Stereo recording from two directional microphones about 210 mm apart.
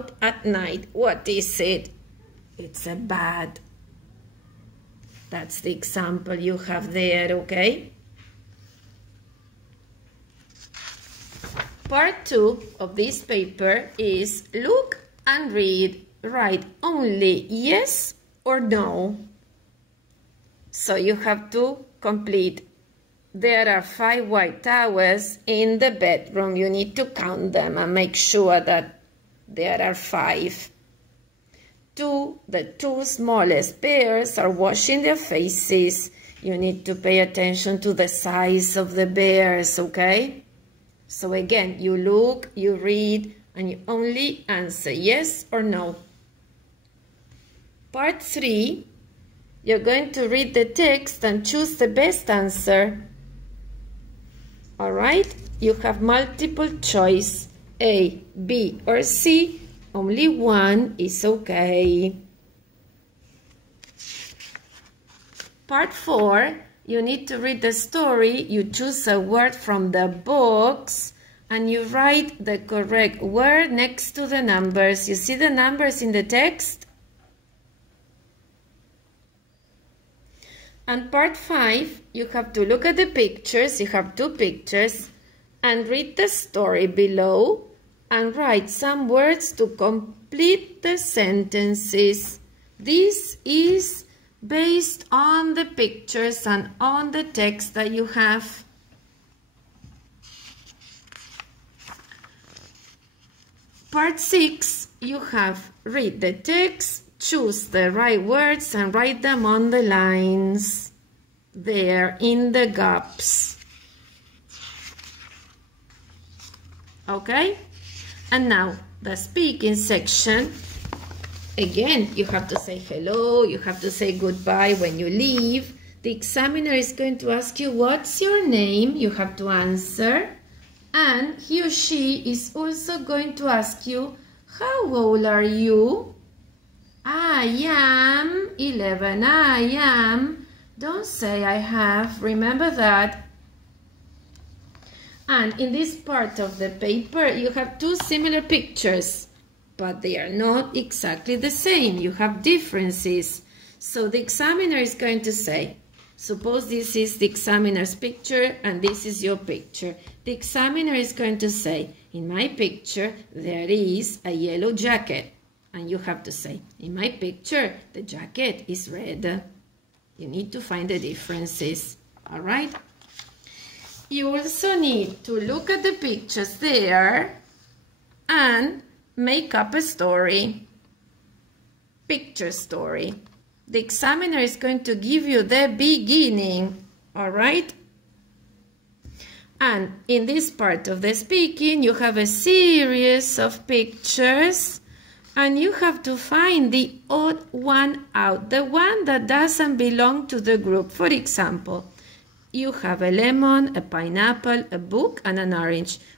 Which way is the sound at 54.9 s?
60° right (ahead or behind).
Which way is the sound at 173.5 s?
40° right (ahead or behind).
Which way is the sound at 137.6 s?
20° right (ahead or behind).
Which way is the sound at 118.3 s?
65° right (ahead or behind).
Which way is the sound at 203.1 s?
65° right (ahead or behind).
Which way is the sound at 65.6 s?
65° right (ahead or behind).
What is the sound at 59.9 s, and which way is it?
A woman's voice, 55° right (ahead or behind).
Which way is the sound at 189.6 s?
60° right (ahead or behind).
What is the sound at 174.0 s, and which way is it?
A woman's voice, 40° right (ahead or behind).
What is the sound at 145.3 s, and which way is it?
A woman's voice, 20° right (ahead or behind).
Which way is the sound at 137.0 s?
20° right (ahead or behind).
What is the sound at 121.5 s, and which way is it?
A woman's voice, 35° right (ahead or behind).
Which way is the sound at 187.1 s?
55° right (ahead or behind).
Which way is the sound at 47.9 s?
50° right (ahead or behind).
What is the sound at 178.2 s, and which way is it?
A woman's voice, 65° right (ahead or behind).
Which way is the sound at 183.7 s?
65° right (ahead or behind).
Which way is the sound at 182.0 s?
65° right (ahead or behind).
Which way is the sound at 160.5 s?
40° right (ahead or behind).